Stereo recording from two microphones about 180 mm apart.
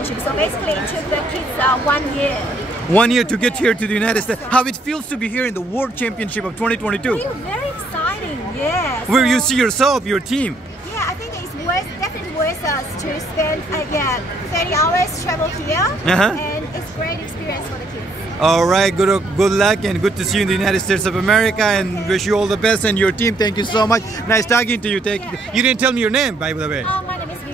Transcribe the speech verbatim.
So basically it took the kids uh, one year. One year to get here to the United States. How it feels to be here in the World Championship of twenty twenty-two? We're very exciting, yeah. Where so, you see yourself, your team? Yeah, I think it's worth, definitely worth us to spend uh, yeah, thirty hours travel here. Uh-huh. And it's a great experience for the kids. All right, good, good luck and good to see you in the United States of America, and okay. wish you all the best and your team. Thank you so much. Nice talking to you. Take, yeah, you didn't tell me your name, by the way. Um,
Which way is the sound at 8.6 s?
15° left (ahead or behind).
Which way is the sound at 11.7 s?
15° left (ahead or behind).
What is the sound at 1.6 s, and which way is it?
Speech, 10° left (ahead or behind).